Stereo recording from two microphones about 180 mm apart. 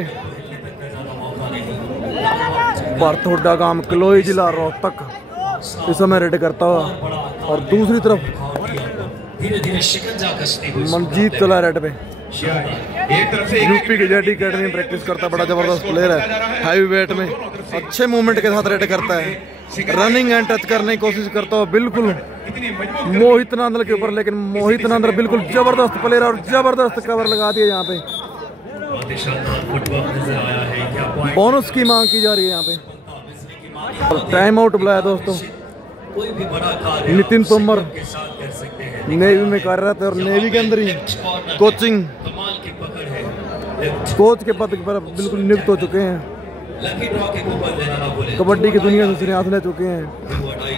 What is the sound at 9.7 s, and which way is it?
A man's voice, 65° left (ahead or behind).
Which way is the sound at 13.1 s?
40° left (ahead or behind).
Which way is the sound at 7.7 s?
25° left (ahead or behind).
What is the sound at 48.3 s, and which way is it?
A man's voice, 5° left (ahead or behind).